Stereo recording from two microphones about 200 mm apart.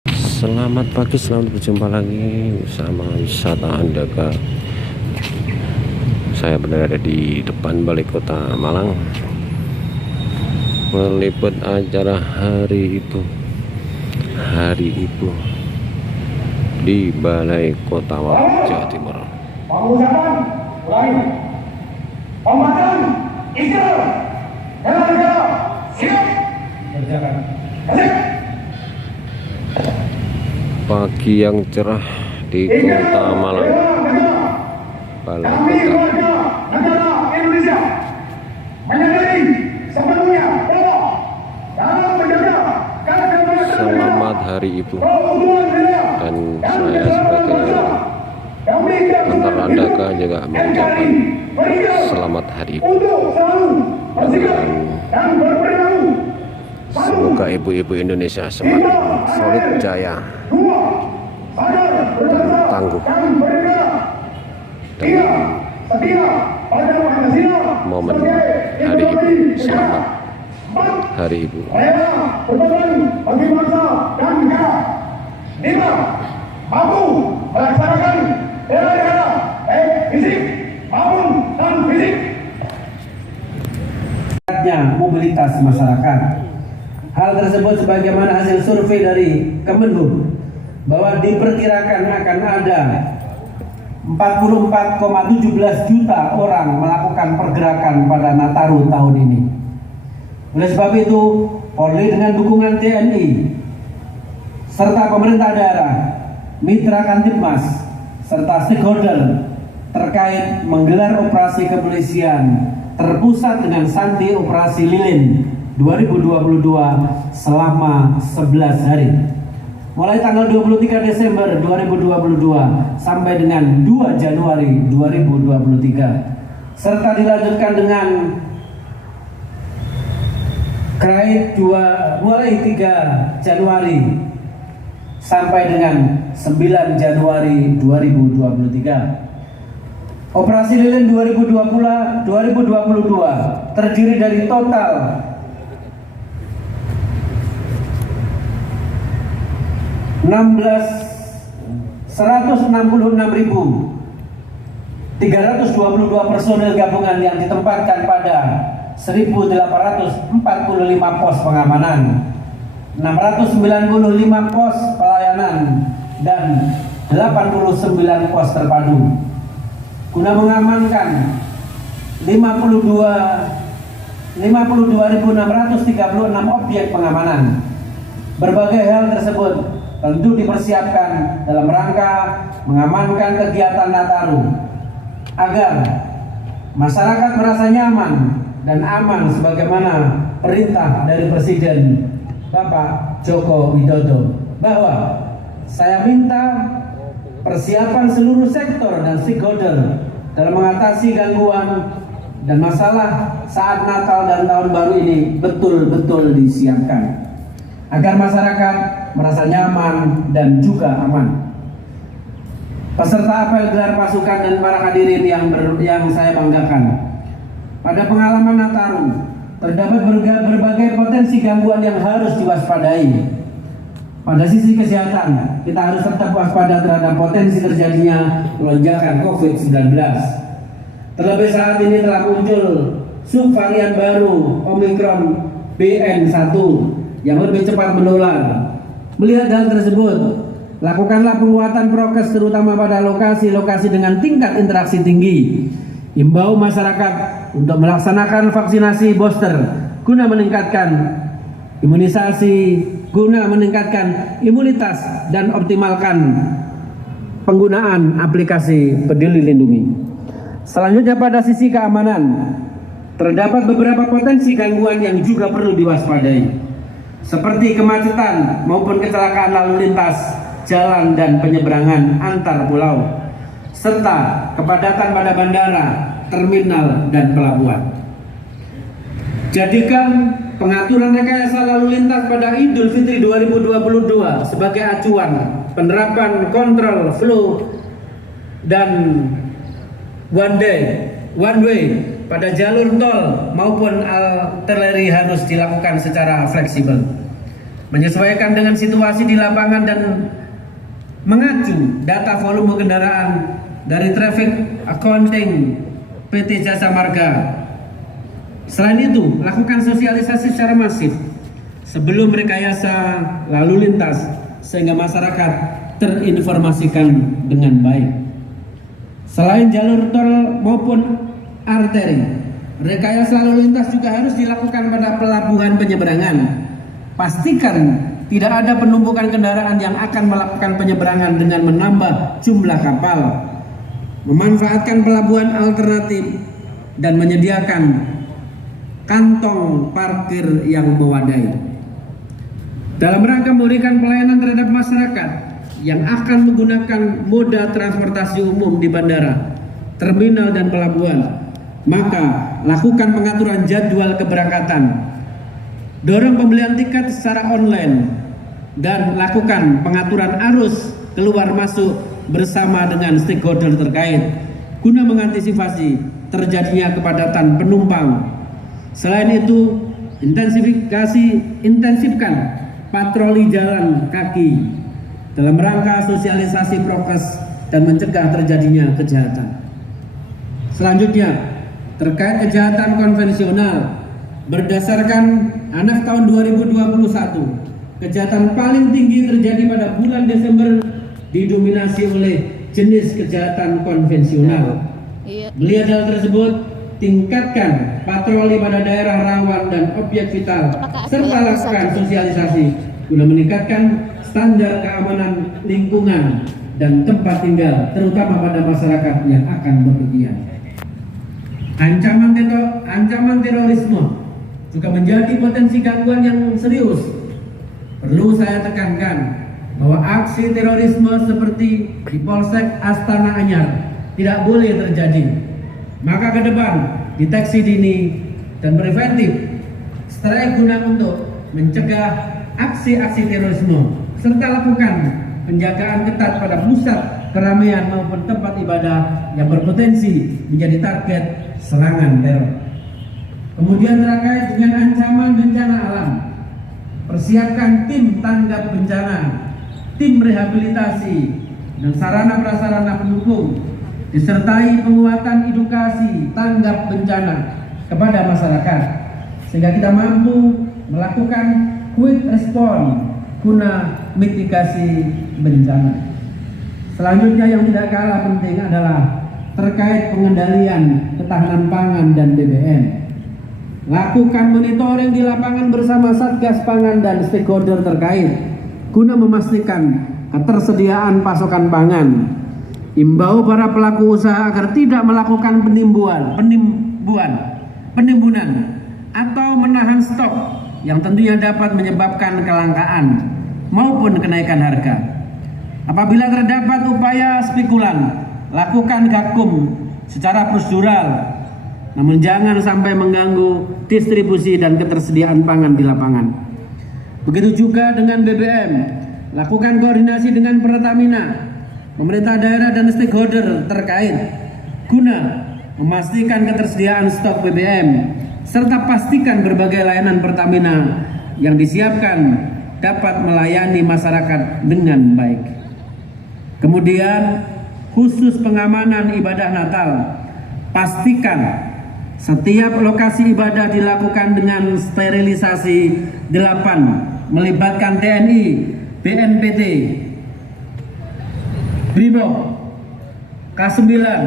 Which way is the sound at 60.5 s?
45° right (ahead or behind).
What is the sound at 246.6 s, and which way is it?
A man's voice, 40° right (ahead or behind).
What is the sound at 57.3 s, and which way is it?
Speech, 10° left (ahead or behind).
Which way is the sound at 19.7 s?
40° right (ahead or behind).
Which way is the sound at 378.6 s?
45° left (ahead or behind).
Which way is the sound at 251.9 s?
35° right (ahead or behind).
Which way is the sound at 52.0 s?
5° left (ahead or behind).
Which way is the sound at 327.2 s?
30° left (ahead or behind).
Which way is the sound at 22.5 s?
30° right (ahead or behind).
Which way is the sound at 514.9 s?
45° right (ahead or behind).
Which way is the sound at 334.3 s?
45° left (ahead or behind).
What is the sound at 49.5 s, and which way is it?
Speech, 5° left (ahead or behind).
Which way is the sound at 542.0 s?
60° right (ahead or behind).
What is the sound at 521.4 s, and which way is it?
A man's voice, 55° right (ahead or behind).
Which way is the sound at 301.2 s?
60° left (ahead or behind).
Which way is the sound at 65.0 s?
45° right (ahead or behind).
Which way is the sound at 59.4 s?
15° left (ahead or behind).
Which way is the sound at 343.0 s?
45° left (ahead or behind).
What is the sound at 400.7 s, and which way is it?
A man's voice, 30° right (ahead or behind).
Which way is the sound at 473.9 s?
25° left (ahead or behind).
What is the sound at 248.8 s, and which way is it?
A man's voice, 5° right (ahead or behind).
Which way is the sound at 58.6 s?
45° right (ahead or behind).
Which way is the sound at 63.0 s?
45° right (ahead or behind).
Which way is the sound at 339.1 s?
50° left (ahead or behind).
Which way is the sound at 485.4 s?
20° right (ahead or behind).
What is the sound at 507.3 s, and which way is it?
A woman's voice, 60° right (ahead or behind).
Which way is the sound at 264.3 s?
55° left (ahead or behind).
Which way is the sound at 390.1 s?
55° left (ahead or behind).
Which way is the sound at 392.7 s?
45° left (ahead or behind).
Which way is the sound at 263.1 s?
Centre (ahead or behind).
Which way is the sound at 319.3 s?
35° left (ahead or behind).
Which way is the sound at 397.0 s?
40° left (ahead or behind).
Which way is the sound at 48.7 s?
40° right (ahead or behind).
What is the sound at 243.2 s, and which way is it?
A woman's voice, 50° right (ahead or behind).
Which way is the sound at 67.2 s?
45° right (ahead or behind).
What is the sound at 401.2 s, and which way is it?
A woman's voice, 15° right (ahead or behind).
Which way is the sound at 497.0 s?
40° right (ahead or behind).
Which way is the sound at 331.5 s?
40° left (ahead or behind).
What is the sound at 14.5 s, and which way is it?
Speech, 5° left (ahead or behind).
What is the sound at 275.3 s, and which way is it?
A man's voice, 40° left (ahead or behind).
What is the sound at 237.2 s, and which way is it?
A man's voice, 55° right (ahead or behind).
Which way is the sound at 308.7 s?
50° left (ahead or behind).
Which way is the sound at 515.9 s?
40° right (ahead or behind).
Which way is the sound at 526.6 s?
50° right (ahead or behind).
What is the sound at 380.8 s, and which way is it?
A man's voice, 45° left (ahead or behind).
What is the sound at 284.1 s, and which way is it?
A man's voice, 60° left (ahead or behind).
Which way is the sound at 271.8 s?
5° left (ahead or behind).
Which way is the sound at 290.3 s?
55° left (ahead or behind).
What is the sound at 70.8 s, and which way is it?
A man's voice, 45° right (ahead or behind).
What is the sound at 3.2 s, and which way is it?
Speech, 10° left (ahead or behind).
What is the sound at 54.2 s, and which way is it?
A man's voice, 45° right (ahead or behind).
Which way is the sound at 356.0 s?
40° left (ahead or behind).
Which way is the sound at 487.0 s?
50° right (ahead or behind).